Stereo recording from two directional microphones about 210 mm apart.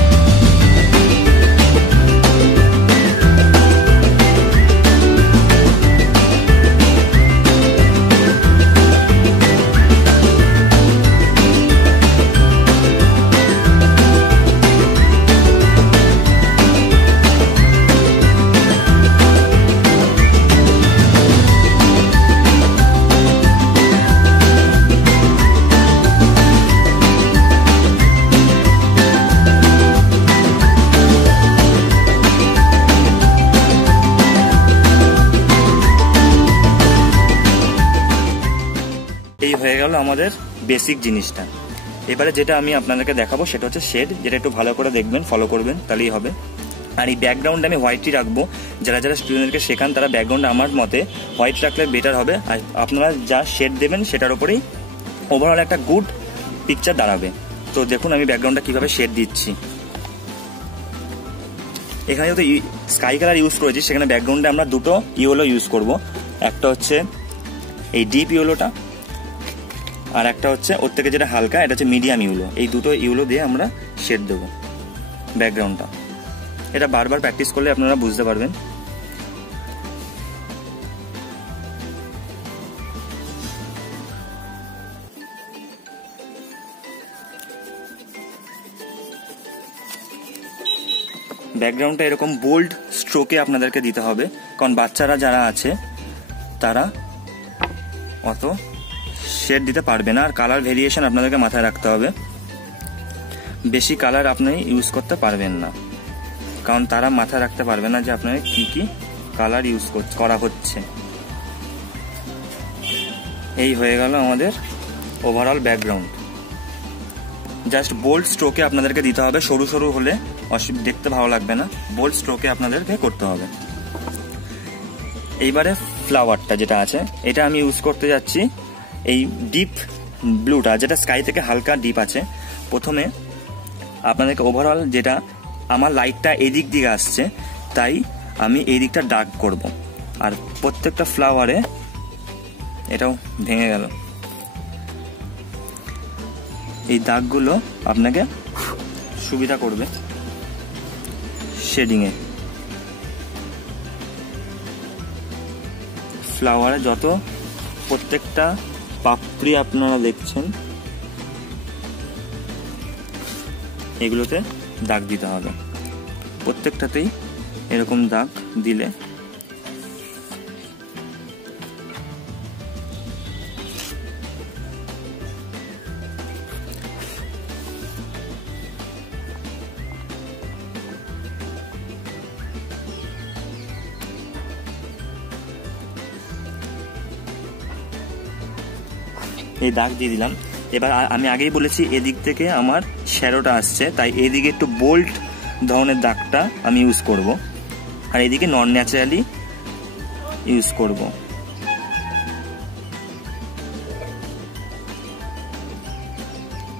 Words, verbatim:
এই হয়ে গেল আমাদের বেসিক জিনিসটা। এবারে যেটা আমি আপনাদেরকে দেখাবো সেটা হচ্ছে শেড, যেটা একটু ভালো করে দেখবেন, ফলো করবেন, তাহলেই হবে। আর এই ব্যাকগ্রাউন্ড আমি হোয়াইটই রাখবো। যারা যারা স্টুডেন্টকে শেখান তারা ব্যাকগ্রাউন্ড আমার মতে হোয়াইট রাখলে বেটার হবে। আর আপনারা যা শেড দেবেন সেটার উপরেই ওভারঅল একটা গুড পিকচার দাঁড়াবে। তো দেখুন আমি ব্যাকগ্রাউন্ডটা কিভাবে শেড দিচ্ছি। এখানে যেহেতু স্কাই কালার ইউজ করেছি সেখানে ব্যাকগ্রাউন্ডে আমরা দুটো ইয়েলো ইউজ করব। একটা হচ্ছে এই ডিপ ইয়েলোটা, আর একটা হচ্ছে ওর থেকে যেটা হালকা, এটা হচ্ছে মিডিয়াম ইউলো। এই দুটো ইউলো দিয়ে আমরা শেড দেবো ব্যাকগ্রাউন্ডটা। এটা বারবার প্র্যাকটিস করলে আপনারা বুঝতে পারবেন। ব্যাকগ্রাউন্ডটা এরকম বোল্ড স্ট্রোকে আপনাদেরকে দিতে হবে, কারণ বাচ্চারা যারা আছে তারা অত শেড দিতে পারবে না। আর কালার ভেরিয়েশন আপনাদেরকে মাথায় রাখতে হবে, বেশি কালার আপনি ইউজ করতে পারবেন না, কারণ তারা মাথায় রাখতে পারবে না যে আপনার কি কি কালার ইউজ করা হচ্ছে। এই হয়ে গেল আমাদের ওভারঅল ব্যাকগ্রাউন্ড। জাস্ট বোল্ড স্ট্রোকে আপনাদেরকে দিতে হবে, সরু সরু হলে দেখতে ভালো লাগবে না, বোল্ড স্ট্রোকে আপনাদেরকে করতে হবে। এইবারে ফ্লাওয়ারটা যেটা আছে এটা আমি ইউজ করতে যাচ্ছি এই ডিপ ব্লুটা, যেটা স্কাই থেকে হালকা ডিপ আছে। প্রথমে আপনাদেরকে ওভারঅল যেটা আমার লাইটটা এদিক দিকে আসছে তাই আমি এই দিকটা ডার্ক করব। আর প্রত্যেকটা ফ্লাওয়ারে, এটাও ভেঙে গেল, এই দাগগুলো আপনাকে সুবিধা করবে শেডিংয়ে। ফ্লাওয়ারে যত প্রত্যেকটা পাপড়ি আপনারা দেখছেন এগুলোতে দাগ দিতে হবে, প্রত্যেকটাতেই এরকম দাগ দিলে এই দাগ দিয়ে দিলাম। এবার আমি আগেই বলেছি এদিক থেকে আমার শ্যাডোটা আসছে, তাই এদিকে একটু বোল্ড ধরনের দাগটা আমি ইউজ করব, আর এদিকে নন ন্যাচারালি ইউজ করব।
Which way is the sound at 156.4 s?
45° left (ahead or behind).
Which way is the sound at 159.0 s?
30° left (ahead or behind).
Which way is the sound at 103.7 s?
50° left (ahead or behind).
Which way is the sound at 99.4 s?
55° left (ahead or behind).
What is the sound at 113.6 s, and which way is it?
Speech, 50° left (ahead or behind).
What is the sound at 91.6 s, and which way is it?
Speech, 45° left (ahead or behind).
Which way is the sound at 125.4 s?
50° left (ahead or behind).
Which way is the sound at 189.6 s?
20° left (ahead or behind).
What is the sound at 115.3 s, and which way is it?
Speech, 45° left (ahead or behind).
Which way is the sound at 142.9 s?
50° left (ahead or behind).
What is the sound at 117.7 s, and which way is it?
Speech, 50° left (ahead or behind).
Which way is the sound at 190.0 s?
35° left (ahead or behind).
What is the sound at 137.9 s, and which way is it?
Speech, 50° left (ahead or behind).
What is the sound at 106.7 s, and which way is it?
Speech, 55° left (ahead or behind).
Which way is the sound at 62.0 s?
50° left (ahead or behind).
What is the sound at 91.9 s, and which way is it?
Speech, 50° left (ahead or behind).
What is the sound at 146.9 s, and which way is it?
Speech, 50° left (ahead or behind).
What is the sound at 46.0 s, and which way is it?
Speech, 45° left (ahead or behind).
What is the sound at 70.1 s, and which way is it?
Speech, 35° left (ahead or behind).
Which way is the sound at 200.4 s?
45° left (ahead or behind).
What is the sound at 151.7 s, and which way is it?
Speech, 45° left (ahead or behind).